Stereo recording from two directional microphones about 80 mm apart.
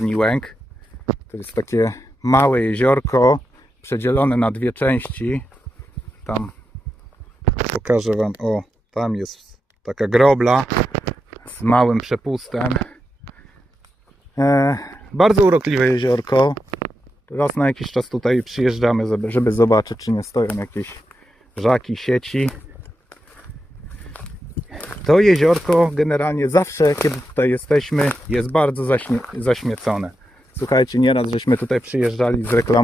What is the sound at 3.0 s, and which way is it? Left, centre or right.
Speech, left.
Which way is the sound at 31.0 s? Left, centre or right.
Left.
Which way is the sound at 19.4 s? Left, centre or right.
Left.